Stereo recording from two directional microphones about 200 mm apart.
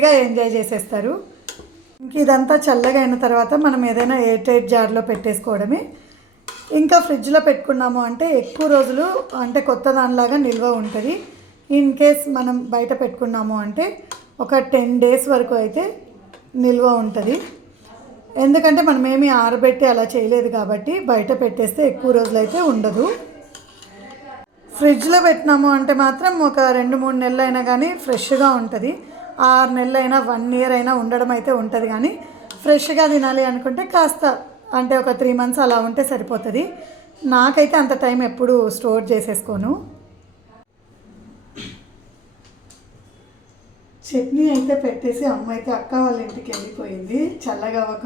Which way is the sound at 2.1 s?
35° right (ahead or behind).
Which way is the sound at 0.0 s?
35° right (ahead or behind).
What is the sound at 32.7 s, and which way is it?
A woman's voice, 30° right (ahead or behind).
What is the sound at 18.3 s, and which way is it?
A woman's voice, 40° right (ahead or behind).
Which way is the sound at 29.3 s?
30° right (ahead or behind).